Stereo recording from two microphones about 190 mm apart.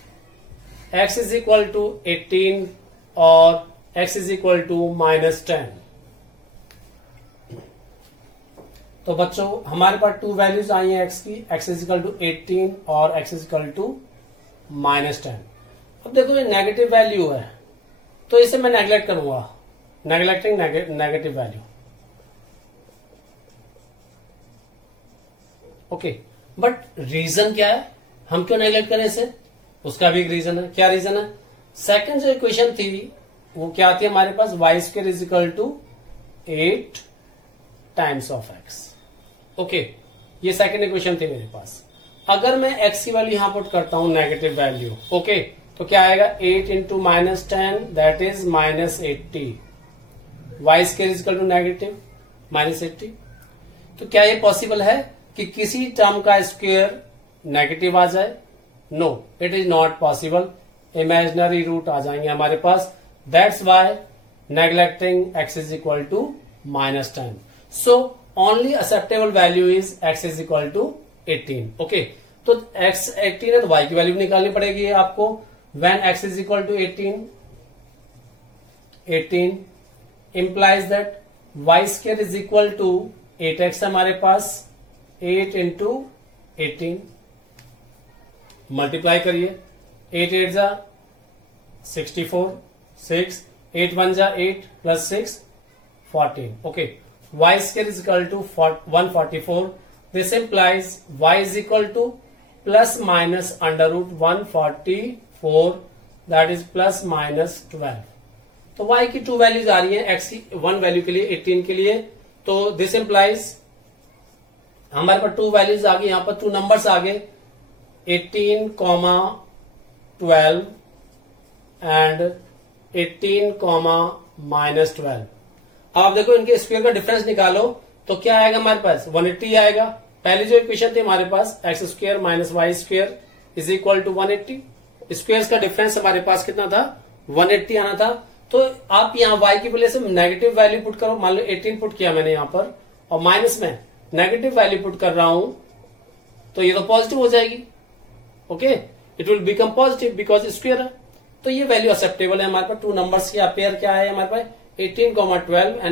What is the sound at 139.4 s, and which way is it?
A woman's voice, 35° left (ahead or behind).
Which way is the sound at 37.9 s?
30° left (ahead or behind).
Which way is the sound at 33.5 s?
30° left (ahead or behind).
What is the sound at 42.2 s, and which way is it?
Speech, 35° left (ahead or behind).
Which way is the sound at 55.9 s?
25° left (ahead or behind).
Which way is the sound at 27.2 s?
40° left (ahead or behind).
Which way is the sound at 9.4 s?
35° left (ahead or behind).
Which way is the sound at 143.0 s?
30° left (ahead or behind).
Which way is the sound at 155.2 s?
35° left (ahead or behind).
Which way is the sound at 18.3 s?
30° left (ahead or behind).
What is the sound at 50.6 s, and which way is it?
Speech, 30° left (ahead or behind).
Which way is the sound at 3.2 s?
40° left (ahead or behind).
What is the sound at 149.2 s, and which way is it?
A woman's voice, 35° left (ahead or behind).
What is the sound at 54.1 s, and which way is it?
Speech, 30° left (ahead or behind).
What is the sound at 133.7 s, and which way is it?
A woman's voice, 35° left (ahead or behind).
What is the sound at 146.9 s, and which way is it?
A woman's voice, 30° left (ahead or behind).